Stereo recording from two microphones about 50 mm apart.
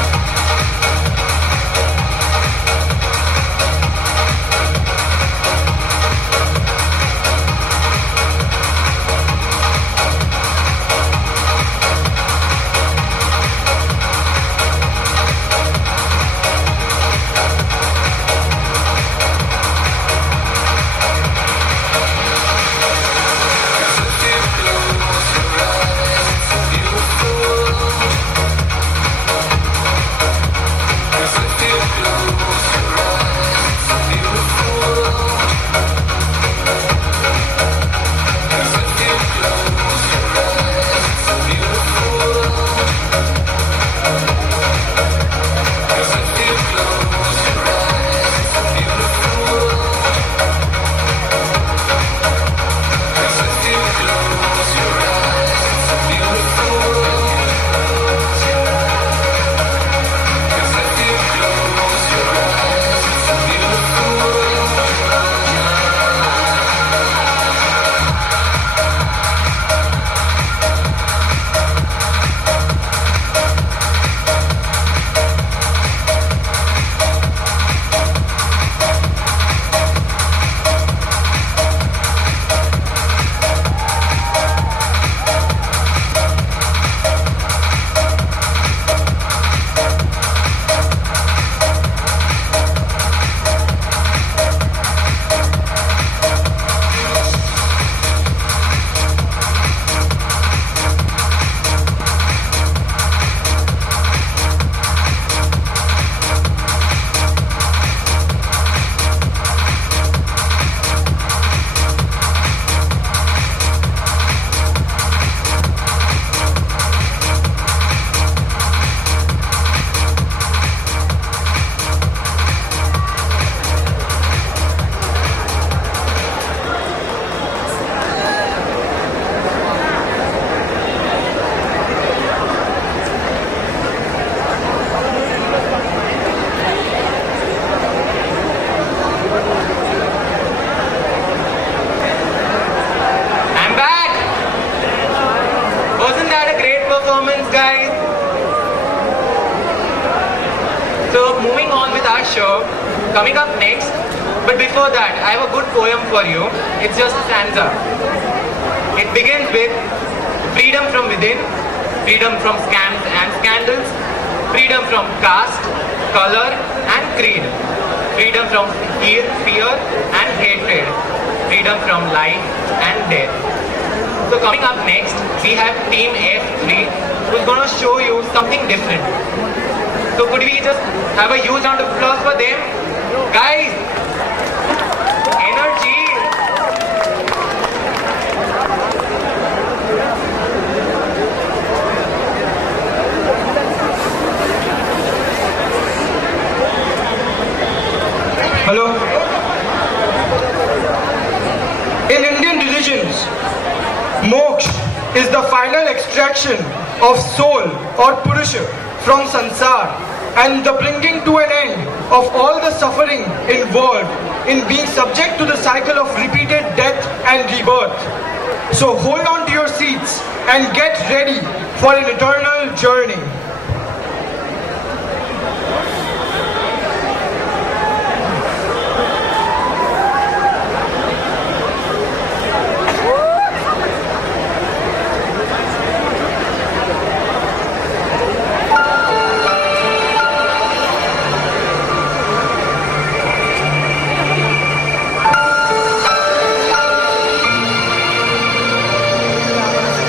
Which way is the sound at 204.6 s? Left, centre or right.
Left.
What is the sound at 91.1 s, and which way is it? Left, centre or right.
Music, left.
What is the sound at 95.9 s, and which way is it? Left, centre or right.
Music, left.